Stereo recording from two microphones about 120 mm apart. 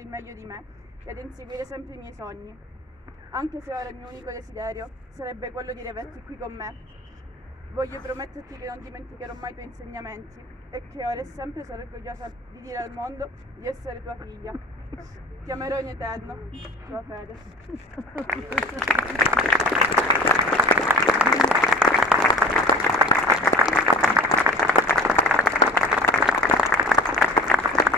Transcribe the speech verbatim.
il meglio di me ed inseguire sempre i miei sogni, anche se ora il mio unico desiderio sarebbe quello di riaverti qui con me. Voglio prometterti che non dimenticherò mai i tuoi insegnamenti e che ora e sempre sarò orgogliosa di dire al mondo di essere tua figlia. Ti amerò in eterno, tua Fede.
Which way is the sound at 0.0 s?
25° right (ahead or behind).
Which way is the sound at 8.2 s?
30° right (ahead or behind).